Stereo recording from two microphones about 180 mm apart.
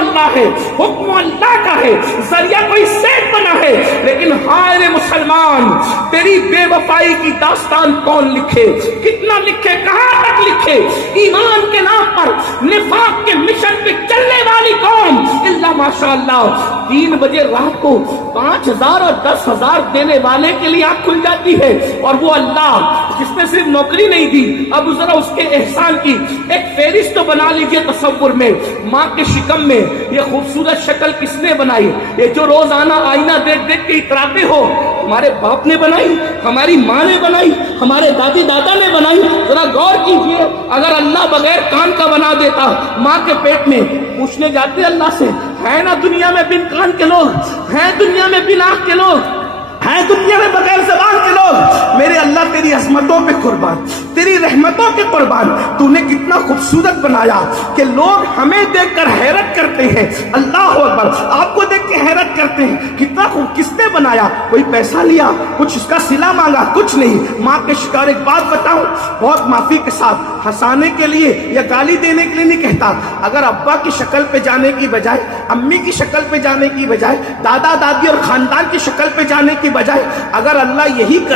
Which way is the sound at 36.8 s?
35° left (ahead or behind).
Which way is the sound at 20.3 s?
25° left (ahead or behind).